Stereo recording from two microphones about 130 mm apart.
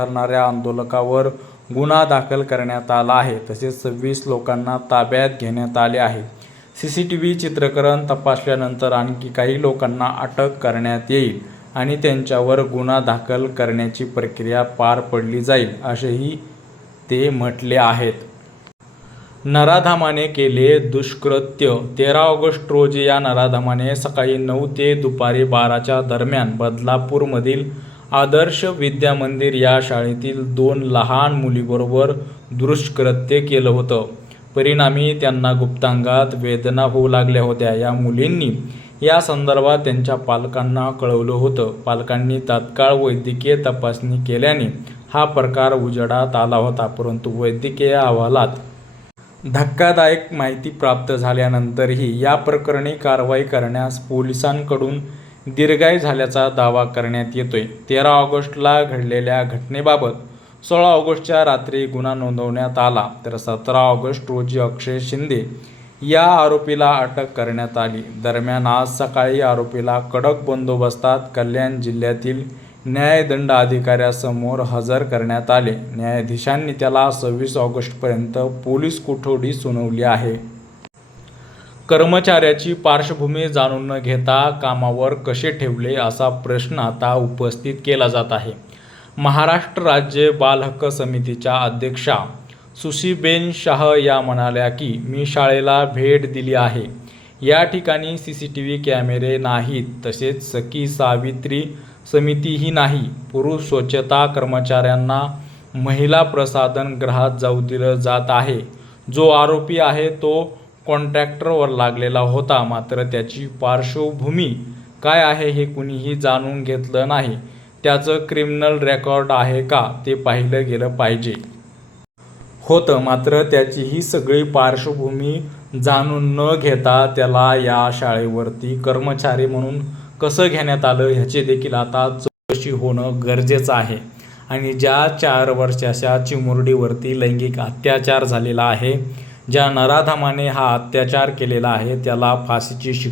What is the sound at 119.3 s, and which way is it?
Mantra, 10° left (ahead or behind).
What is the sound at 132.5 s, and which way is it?
Speech, 25° left (ahead or behind).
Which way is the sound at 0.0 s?
10° left (ahead or behind).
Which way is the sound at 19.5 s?
15° left (ahead or behind).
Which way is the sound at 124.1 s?
20° left (ahead or behind).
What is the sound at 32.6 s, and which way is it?
A man's voice, 10° left (ahead or behind).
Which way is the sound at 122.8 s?
15° left (ahead or behind).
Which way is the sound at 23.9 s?
10° left (ahead or behind).